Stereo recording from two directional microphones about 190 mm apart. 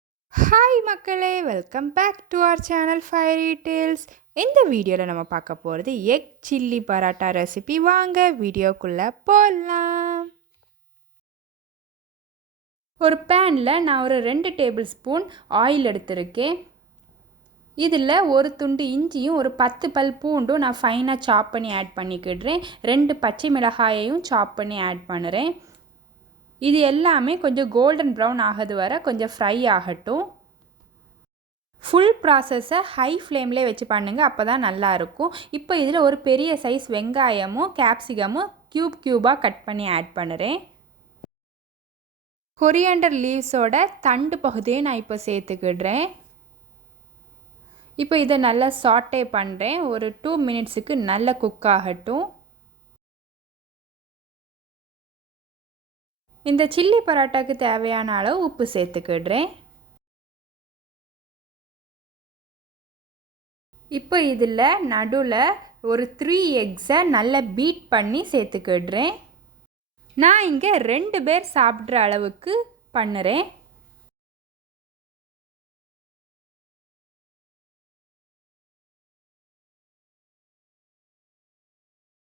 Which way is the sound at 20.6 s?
25° right (ahead or behind).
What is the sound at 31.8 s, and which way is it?
Speech, 25° right (ahead or behind).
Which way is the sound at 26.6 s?
30° right (ahead or behind).